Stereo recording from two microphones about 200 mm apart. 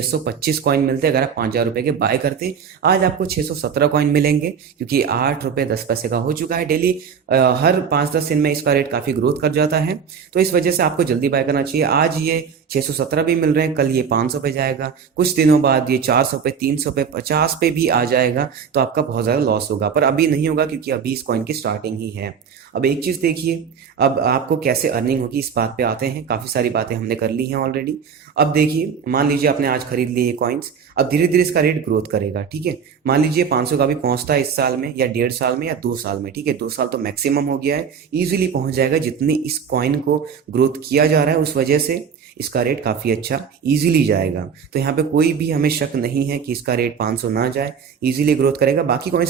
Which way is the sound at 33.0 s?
50° right (ahead or behind).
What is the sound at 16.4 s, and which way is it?
Speech, 50° right (ahead or behind).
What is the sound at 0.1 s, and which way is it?
Speech, 50° right (ahead or behind).